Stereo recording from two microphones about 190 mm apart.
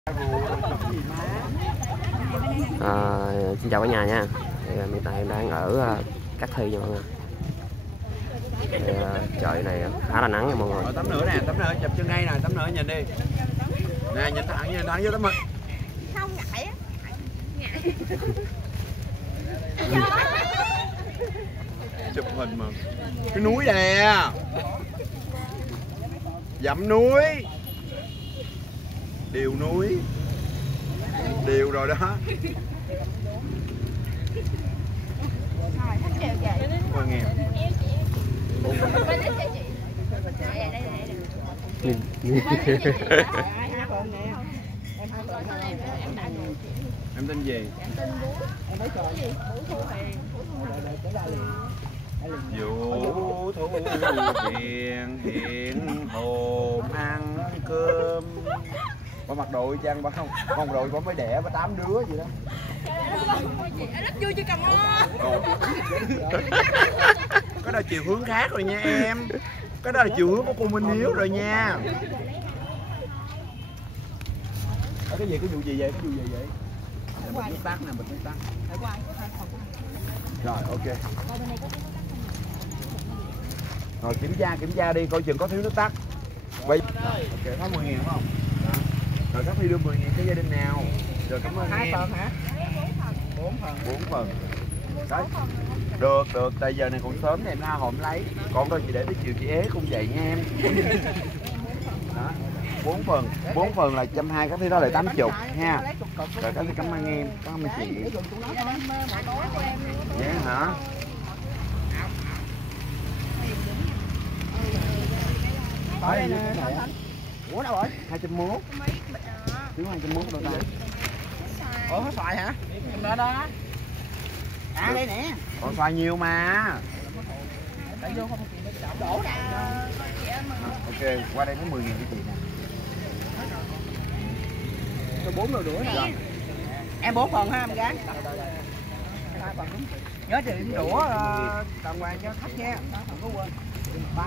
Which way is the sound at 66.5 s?
Centre (ahead or behind).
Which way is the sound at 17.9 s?
50° left (ahead or behind).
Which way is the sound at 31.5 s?
5° right (ahead or behind).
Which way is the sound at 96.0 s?
10° left (ahead or behind).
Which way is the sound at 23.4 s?
Centre (ahead or behind).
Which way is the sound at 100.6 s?
30° right (ahead or behind).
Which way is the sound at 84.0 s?
15° left (ahead or behind).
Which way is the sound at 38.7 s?
60° left (ahead or behind).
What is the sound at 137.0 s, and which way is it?
Speech, centre (ahead or behind).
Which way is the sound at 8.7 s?
60° right (ahead or behind).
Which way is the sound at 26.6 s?
Centre (ahead or behind).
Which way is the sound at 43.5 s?
45° right (ahead or behind).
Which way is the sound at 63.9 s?
50° left (ahead or behind).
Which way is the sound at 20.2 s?
60° right (ahead or behind).